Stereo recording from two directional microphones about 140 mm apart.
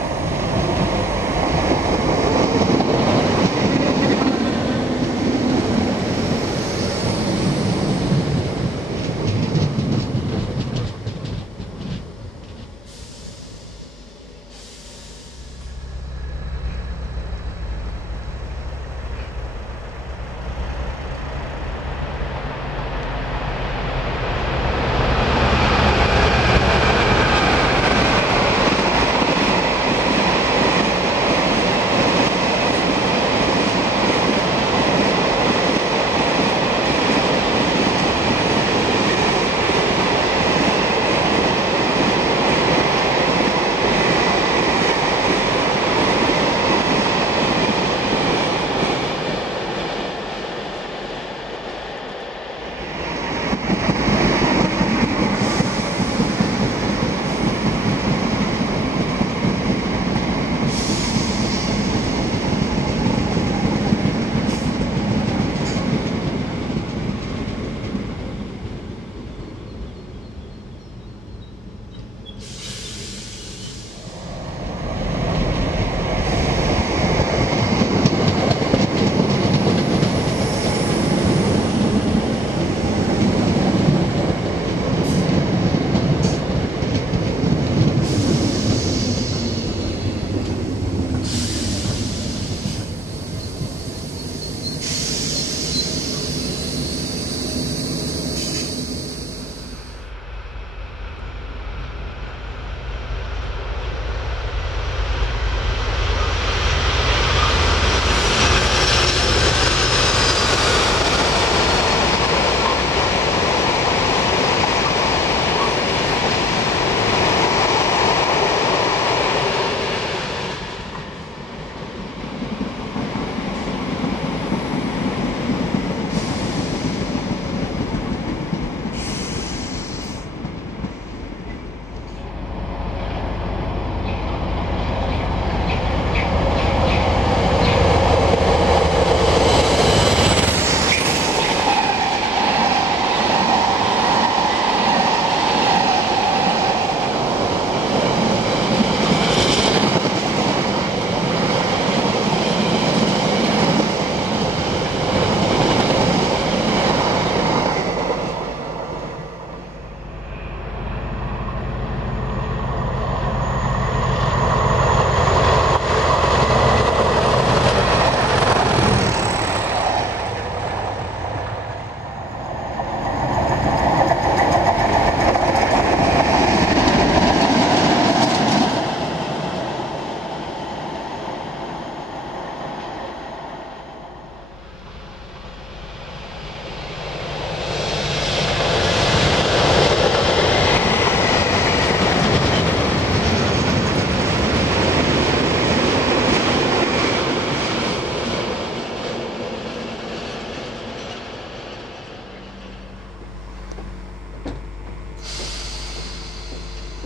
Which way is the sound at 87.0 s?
20° right (ahead or behind).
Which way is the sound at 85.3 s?
20° right (ahead or behind).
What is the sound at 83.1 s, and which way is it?
Train, 20° right (ahead or behind).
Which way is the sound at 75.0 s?
15° right (ahead or behind).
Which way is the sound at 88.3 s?
20° right (ahead or behind).